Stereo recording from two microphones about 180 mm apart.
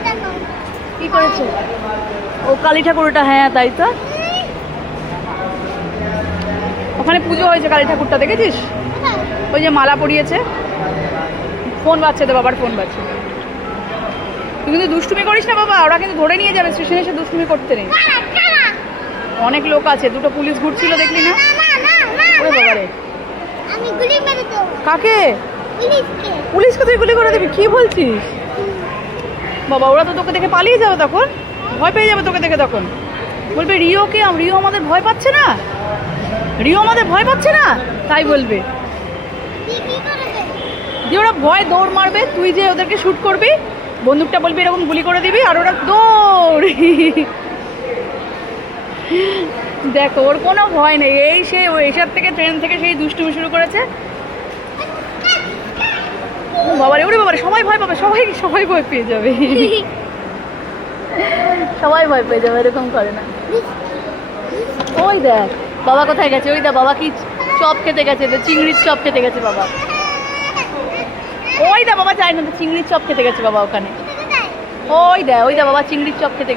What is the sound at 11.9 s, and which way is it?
A woman's voice, 10° right (ahead or behind).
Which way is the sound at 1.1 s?
10° left (ahead or behind).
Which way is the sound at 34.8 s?
10° right (ahead or behind).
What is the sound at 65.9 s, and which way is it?
Speech, centre (ahead or behind).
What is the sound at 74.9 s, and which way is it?
Speech, 5° right (ahead or behind).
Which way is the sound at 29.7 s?
5° right (ahead or behind).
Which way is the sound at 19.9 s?
50° right (ahead or behind).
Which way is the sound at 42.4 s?
50° right (ahead or behind).